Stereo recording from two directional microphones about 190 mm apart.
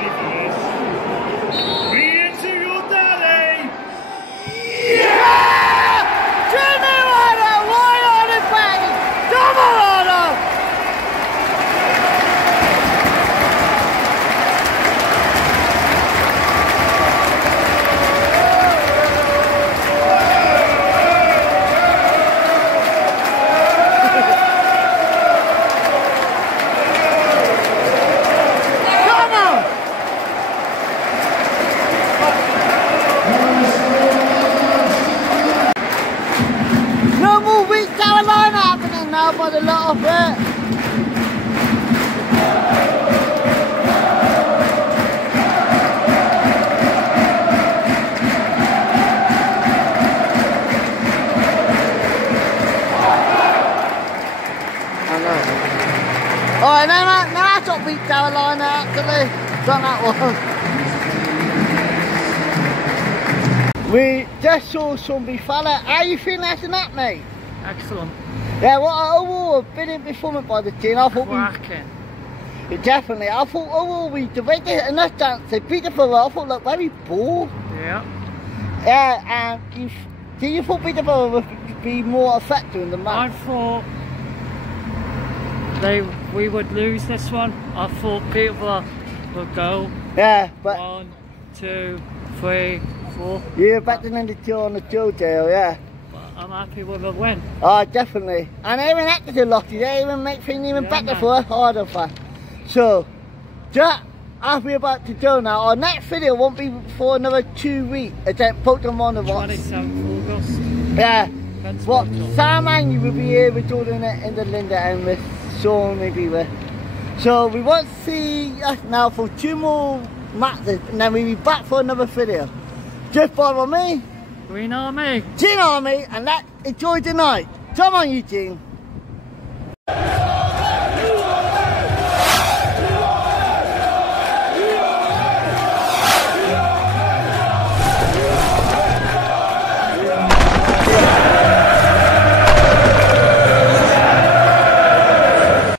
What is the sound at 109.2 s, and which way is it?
Speech, 35° right (ahead or behind).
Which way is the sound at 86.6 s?
35° right (ahead or behind).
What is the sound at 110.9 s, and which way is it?
A man's voice, 10° left (ahead or behind).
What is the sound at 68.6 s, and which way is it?
Speech, 5° left (ahead or behind).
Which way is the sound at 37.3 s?
Centre (ahead or behind).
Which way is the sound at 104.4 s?
10° left (ahead or behind).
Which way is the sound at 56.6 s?
Centre (ahead or behind).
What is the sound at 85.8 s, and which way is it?
Speech, 15° right (ahead or behind).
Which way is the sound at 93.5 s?
20° left (ahead or behind).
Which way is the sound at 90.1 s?
10° left (ahead or behind).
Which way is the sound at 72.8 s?
5° left (ahead or behind).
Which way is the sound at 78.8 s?
5° left (ahead or behind).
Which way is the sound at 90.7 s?
45° right (ahead or behind).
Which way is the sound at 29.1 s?
5° right (ahead or behind).